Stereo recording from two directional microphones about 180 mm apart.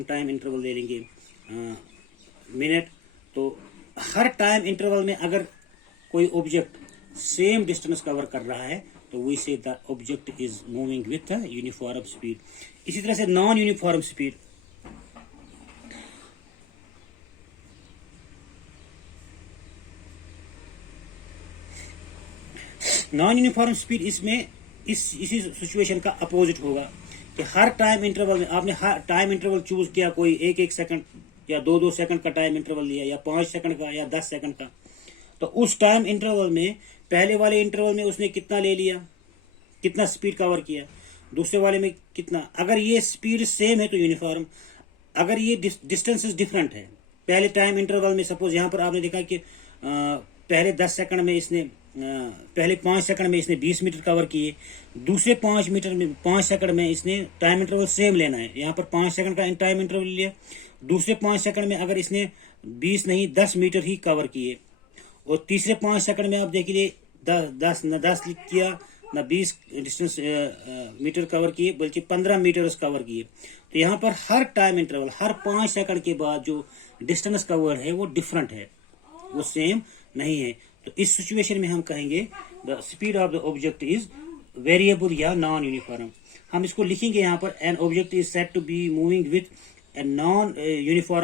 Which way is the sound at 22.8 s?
40° right (ahead or behind).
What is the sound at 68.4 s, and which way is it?
Speech, 40° right (ahead or behind).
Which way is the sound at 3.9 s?
45° right (ahead or behind).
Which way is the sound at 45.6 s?
45° right (ahead or behind).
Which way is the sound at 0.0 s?
45° right (ahead or behind).